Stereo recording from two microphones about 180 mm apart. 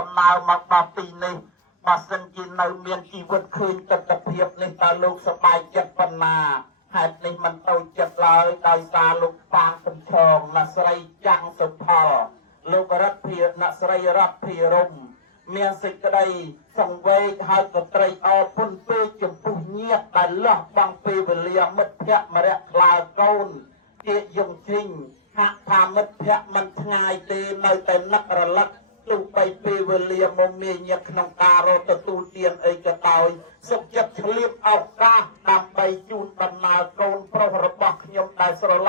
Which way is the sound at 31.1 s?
65° left (ahead or behind).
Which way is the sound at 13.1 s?
45° left (ahead or behind).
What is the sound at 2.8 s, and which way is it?
A man's voice, 40° left (ahead or behind).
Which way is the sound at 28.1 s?
65° left (ahead or behind).